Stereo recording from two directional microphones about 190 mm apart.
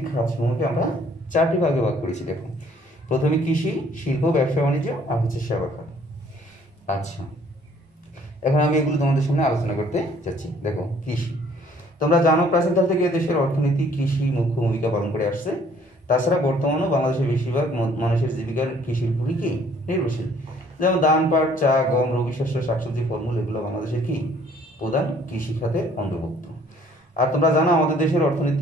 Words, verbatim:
খাতসমূহকে আমরা চারটি ভাগে ভাগ করেছি। দেখো, প্রথমে কৃষি, শিল্প, ব্যবসা বাণিজ্য আর হচ্ছে সেবা খাত। আচ্ছা, এখন আমি এগুলো তোমাদের সামনে আলোচনা করতে যাচ্ছি। দেখো, কৃষি, তোমরা জানো প্রাচীনকাল থেকে দেশের অর্থনীতি কৃষি মুখ্য ভূমিকা পালন করে আসছে। তাছাড়া বর্তমানেও বাংলাদেশের বেশিরভাগ মানুষের জীবিকার কৃষির উপরই কি নির্ভরশীল। যেমন ধান, পাট, চা, গম, রবি শস্য, শাকসবজি, ফলমূল এগুলো বাংলাদেশের কি প্রধান কৃষি খাতের অন্তর্ভুক্ত। আর তোমরা জানো আমাদের দেশের অর্থনীতি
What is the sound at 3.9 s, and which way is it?
Speech, 45° left (ahead or behind).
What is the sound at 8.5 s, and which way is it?
Speech, 40° left (ahead or behind).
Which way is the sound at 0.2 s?
45° left (ahead or behind).